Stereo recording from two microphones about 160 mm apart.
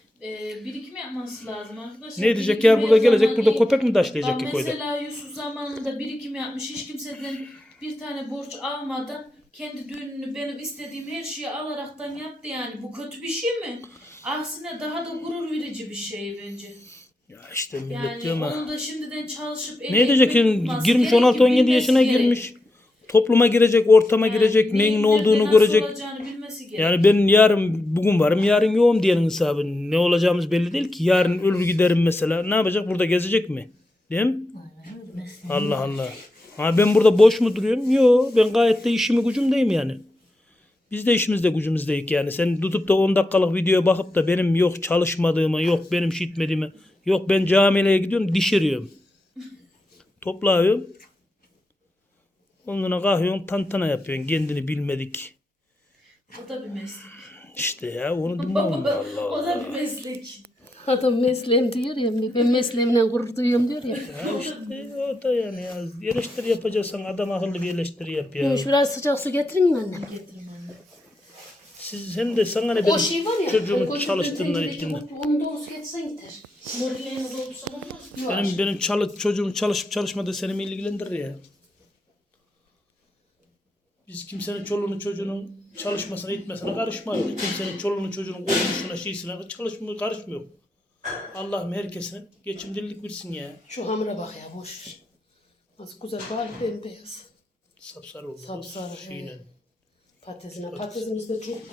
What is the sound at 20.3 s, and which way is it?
A man's voice, 5° left (ahead or behind).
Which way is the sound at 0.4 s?
Centre (ahead or behind).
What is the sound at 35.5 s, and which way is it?
A man's voice, 10° left (ahead or behind).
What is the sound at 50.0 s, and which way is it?
Speech, 10° left (ahead or behind).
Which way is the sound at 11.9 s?
5° right (ahead or behind).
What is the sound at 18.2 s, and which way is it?
Music, 15° left (ahead or behind).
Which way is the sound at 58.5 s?
Centre (ahead or behind).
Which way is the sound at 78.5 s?
5° left (ahead or behind).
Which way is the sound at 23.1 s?
15° left (ahead or behind).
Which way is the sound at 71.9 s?
10° left (ahead or behind).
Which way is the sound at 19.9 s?
15° left (ahead or behind).